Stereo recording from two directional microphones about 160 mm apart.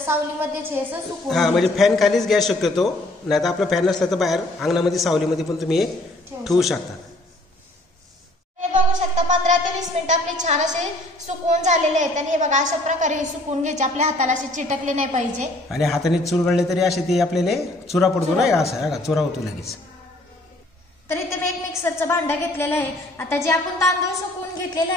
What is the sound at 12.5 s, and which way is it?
A woman's voice, 50° right (ahead or behind).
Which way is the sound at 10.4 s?
50° right (ahead or behind).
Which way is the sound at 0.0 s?
15° right (ahead or behind).